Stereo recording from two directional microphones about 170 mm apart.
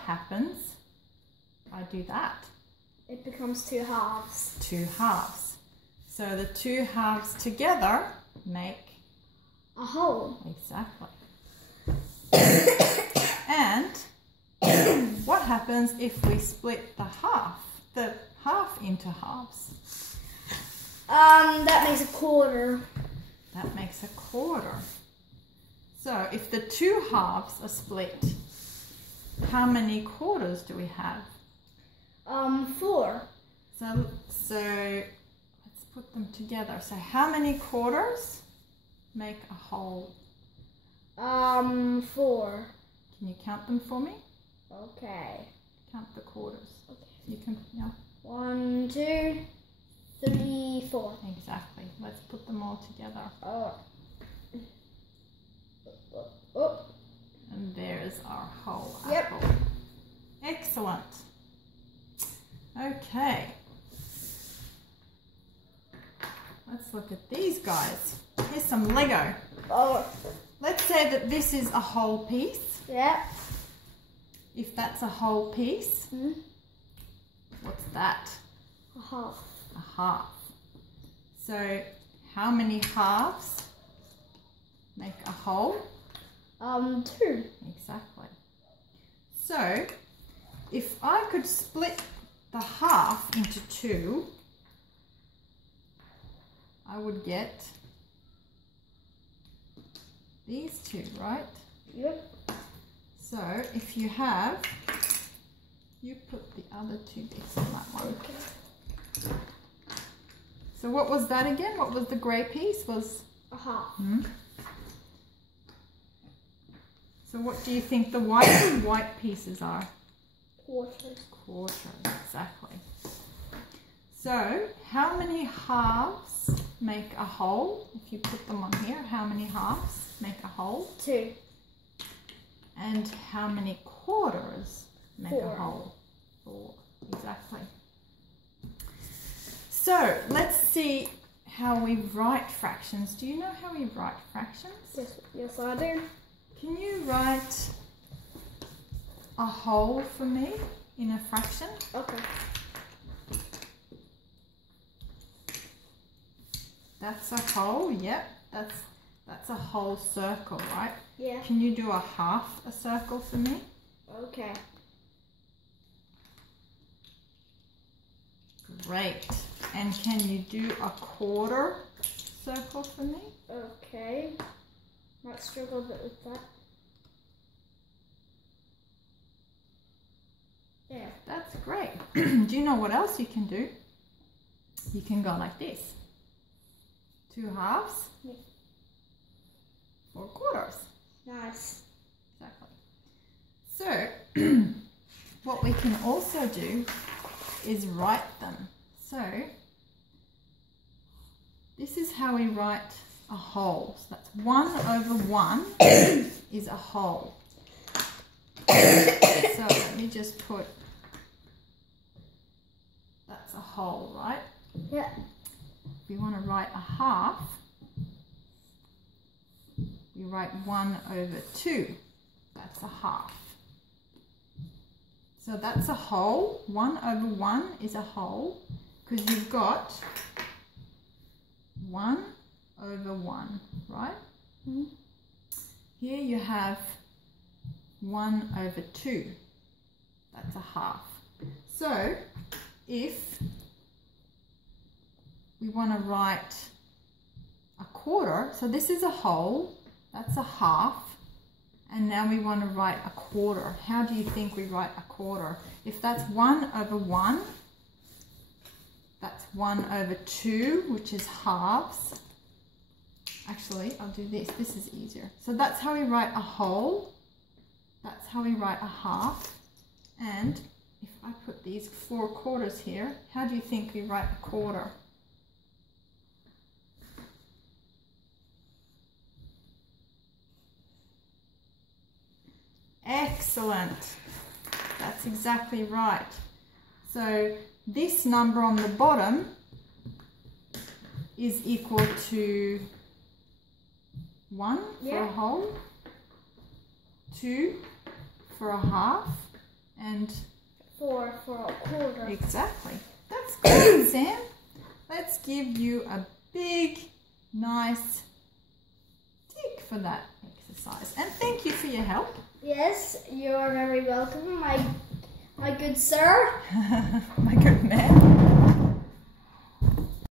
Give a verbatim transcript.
happens, I do that. It becomes two halves. Two halves. So the two halves together make a whole. Exactly. And what happens if we split the half, the half into halves? Um, that makes a quarter. That makes a quarter. So if the two halves are split, how many quarters do we have? Um, four. So, so let's put them together. So how many quarters make a whole? Um, four. Can you count them for me? Okay. Count the quarters. Okay. You can, yeah. One, two, three, four. Exactly. Let's put them all together. Oh. Oh. Oh. And there's our whole apple. Yep. Excellent. Okay. Let's look at these guys. Here's some Lego. Oh. Let's say that this is a whole piece. Yeah. If that's a whole piece, mm. what's that? A half. A half. So how many halves make a whole? Um, two. Exactly. So if I could split the half into two, I would get these two, right? Yep. So if you have, you put the other two bits on that one. Okay. So what was that again? What was the grey piece? Was a half. Hmm? So what do you think the white white pieces are? Quarters. Quarters, exactly. So how many halves make a whole? If you put them on here, how many halves make a whole? Two. And how many quarters make Four. a whole? Four, exactly. So let's see how we write fractions. Do you know how we write fractions? Yes, yes I do. Can you write a whole for me in a fraction? Okay. That's a whole, yep. That's that's a whole circle, right? Yeah. Can you do a half a circle for me? Okay. Great. And can you do a quarter circle for me? Okay. Might struggle a bit with that. Yeah, that's great. Do you know what else you can do? You can go like this. Two halves, yeah. Four quarters. Nice. Exactly. So, what we can also do is write them. So, this is how we write a whole. So that's one over one is a whole. So let me just put, that's a whole, right? Yeah. If we want to write a half, we write one over two. That's a half. So that's a whole. one over one is a whole because you've got one over one, right? Mm-hmm. Here you have one over two. That's a half. So if we want to write a quarter, so this is a whole, that's a half, and now we want to write a quarter. How do you think we write a quarter? If that's one over one, that's one over two, which is halves. Actually, I'll do this. This is easier. So that's how we write a whole. That's how we write a half. And if I put these four quarters here, how do you think we write a quarter? Excellent. That's exactly right. So this number on the bottom is equal to one for yeah. a whole, two for a half, and four for a quarter. Exactly. That's good, Sam. Let's give you a big, nice tick for that exercise. And thank you for your help. Yes, you are very welcome, my my good sir. My good man.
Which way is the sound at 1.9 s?
50° left (ahead or behind).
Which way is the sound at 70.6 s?
50° left (ahead or behind).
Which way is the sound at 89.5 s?
50° left (ahead or behind).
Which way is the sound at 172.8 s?
45° left (ahead or behind).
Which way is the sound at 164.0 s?
50° left (ahead or behind).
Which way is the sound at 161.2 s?
50° left (ahead or behind).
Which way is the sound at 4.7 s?
50° left (ahead or behind).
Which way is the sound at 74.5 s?
50° left (ahead or behind).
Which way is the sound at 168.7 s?
50° left (ahead or behind).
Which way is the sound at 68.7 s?
55° left (ahead or behind).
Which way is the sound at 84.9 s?
45° left (ahead or behind).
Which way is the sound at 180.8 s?
50° left (ahead or behind).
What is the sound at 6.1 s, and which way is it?
A woman's voice, 50° left (ahead or behind).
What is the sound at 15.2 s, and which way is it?
A woman's voice, 50° left (ahead or behind).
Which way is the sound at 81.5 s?
50° left (ahead or behind).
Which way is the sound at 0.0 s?
50° left (ahead or behind).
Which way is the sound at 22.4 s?
45° left (ahead or behind).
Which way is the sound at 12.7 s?
55° left (ahead or behind).